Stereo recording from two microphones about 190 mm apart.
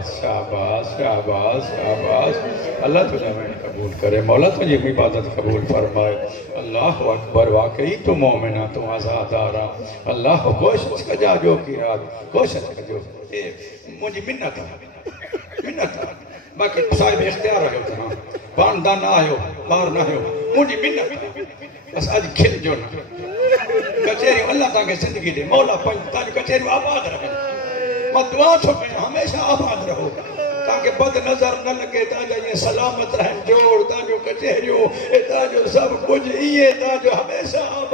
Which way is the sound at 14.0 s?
45° left (ahead or behind).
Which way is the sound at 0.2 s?
45° left (ahead or behind).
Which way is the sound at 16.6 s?
45° left (ahead or behind).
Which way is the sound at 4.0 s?
45° left (ahead or behind).